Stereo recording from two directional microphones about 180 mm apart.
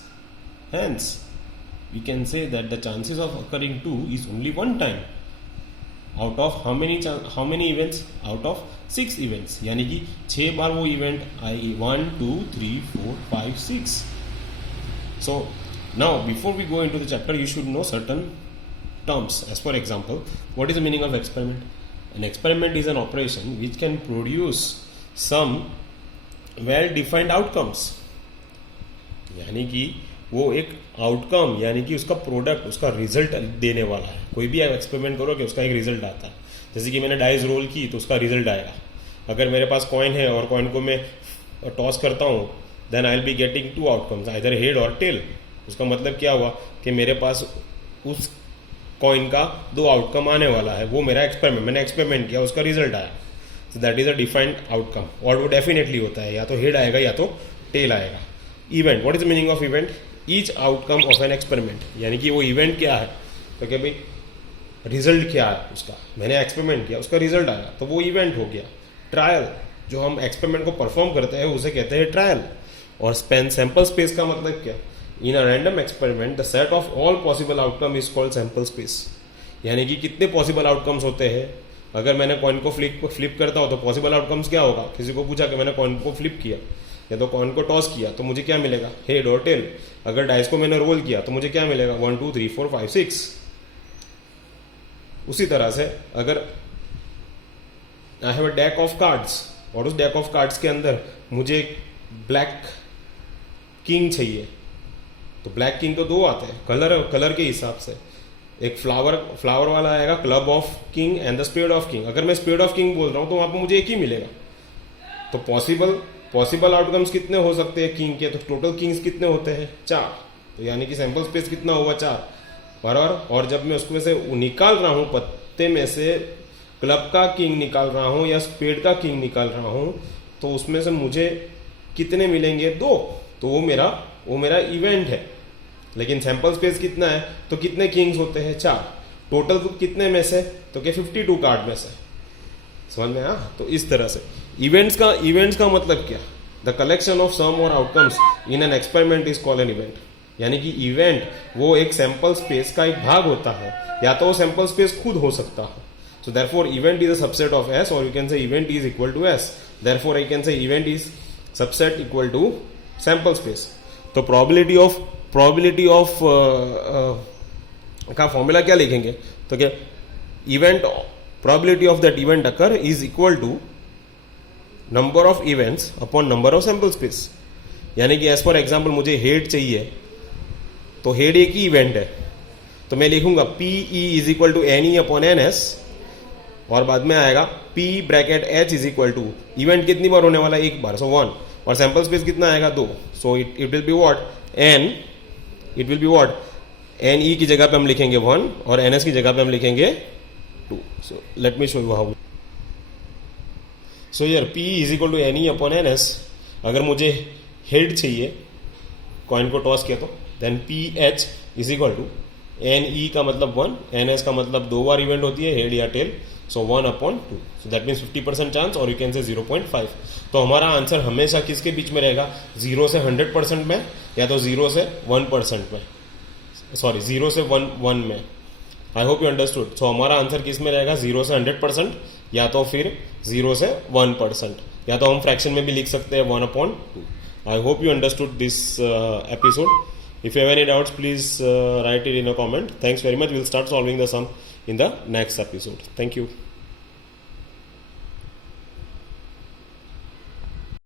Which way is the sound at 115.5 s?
70° left (ahead or behind).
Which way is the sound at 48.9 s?
55° left (ahead or behind).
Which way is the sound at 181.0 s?
55° left (ahead or behind).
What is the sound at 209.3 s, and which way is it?
Speech, 45° left (ahead or behind).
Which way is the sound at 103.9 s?
70° left (ahead or behind).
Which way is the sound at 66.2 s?
70° left (ahead or behind).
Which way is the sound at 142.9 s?
70° left (ahead or behind).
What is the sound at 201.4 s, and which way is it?
A man's voice, 65° left (ahead or behind).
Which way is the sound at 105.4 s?
70° left (ahead or behind).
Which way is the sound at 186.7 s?
60° left (ahead or behind).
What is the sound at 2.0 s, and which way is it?
A man's voice, 35° left (ahead or behind).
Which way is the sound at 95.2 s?
70° left (ahead or behind).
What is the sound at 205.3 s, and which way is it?
Speech, 45° left (ahead or behind).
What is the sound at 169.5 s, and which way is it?
A man's voice, 55° left (ahead or behind).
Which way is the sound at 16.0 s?
40° left (ahead or behind).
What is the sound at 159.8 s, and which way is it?
A man's voice, 70° left (ahead or behind).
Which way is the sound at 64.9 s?
80° left.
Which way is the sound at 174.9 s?
60° left (ahead or behind).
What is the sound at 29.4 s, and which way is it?
A man's voice, 50° left (ahead or behind).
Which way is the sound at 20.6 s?
35° left (ahead or behind).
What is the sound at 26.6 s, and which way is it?
A man's voice, 40° left (ahead or behind).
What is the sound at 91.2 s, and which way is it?
Speech, 75° left (ahead or behind).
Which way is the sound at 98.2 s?
70° left (ahead or behind).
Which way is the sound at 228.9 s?
45° left (ahead or behind).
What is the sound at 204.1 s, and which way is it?
Speech, 45° left (ahead or behind).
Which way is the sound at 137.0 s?
70° left (ahead or behind).